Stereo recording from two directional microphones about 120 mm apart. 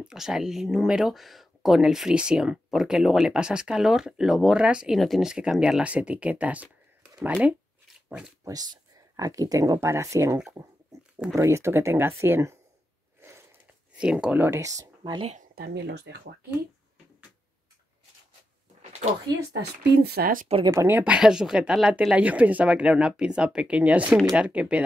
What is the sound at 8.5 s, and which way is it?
Speech, 25° right (ahead or behind).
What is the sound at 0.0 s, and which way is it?
Speech, 5° right (ahead or behind).